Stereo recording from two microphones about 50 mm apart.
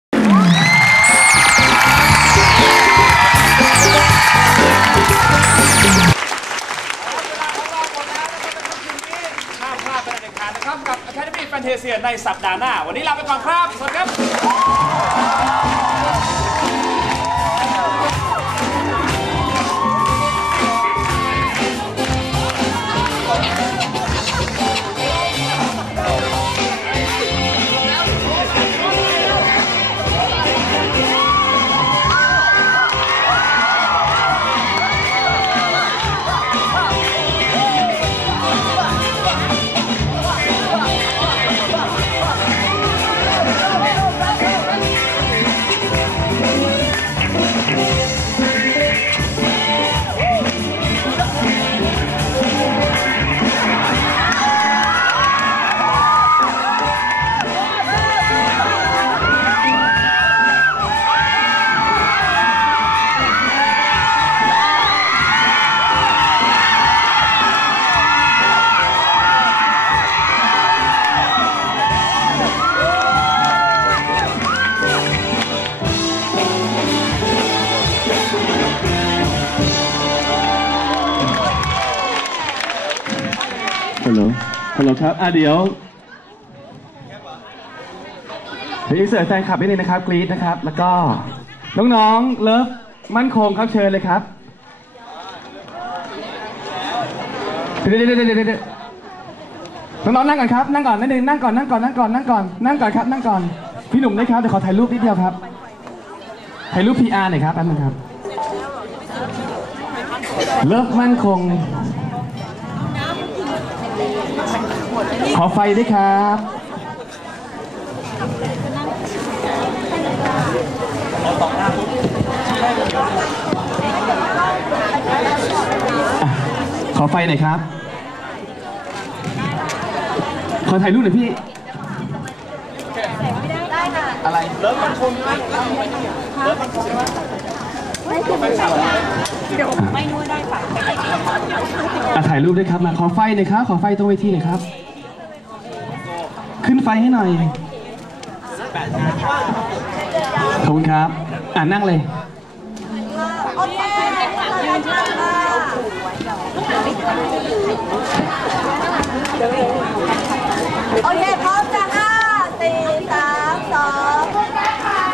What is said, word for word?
กับ Academy Fantasia ในสัปดาห์หน้าวันนี้ลาไปก่อนครับสวัสดีฮัลโหลฮัลโหลครับอ่ะเดี๋ยวเดี๋ยวอินเสิร์ตแฟนคลับนิดนึงนะครับกรี๊ดนะครับแล้วก็น้องๆเลิฟมั่นคงครับเชิญเลยครับเดี๋ยวเดี๋ยวเดี๋ยวเดี๋ยวน้องๆนั่งก่อนครับนั่งก่อนนิดนึงนั่งก่อนนั่งก่อนนั่งก่อนนั่งก่อนนั่งก่อนครับนั่งก่อนพี่หนุ่มได้ครับเดี๋ยวขอถ่ายรูปนิดเดียวครับถ่ายรูป พี อาร์ หน่อยครับแป๊บนึงครับเลิฟมั่นคงขอไฟด้วยครับขอไฟหน่อยครับขอถ่ายรูปหน่อยพี่อะไรเลิฟมันคงไหมเลิฟมันคงไหมไม่คงไม่ใช่เดี๋ยวไม่นวดได้ป่ะถ่ายรูปด้วยครับมาขอไฟหน่อยครับขอไฟตรงเวทีหน่อยครับขึ้นไฟให้หน่อยขอบคุณครับอ่านั่งเลยโอเคพร้อมจ้ะห้าสี่สามสอง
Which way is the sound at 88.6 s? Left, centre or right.
Left.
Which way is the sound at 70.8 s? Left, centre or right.
Left.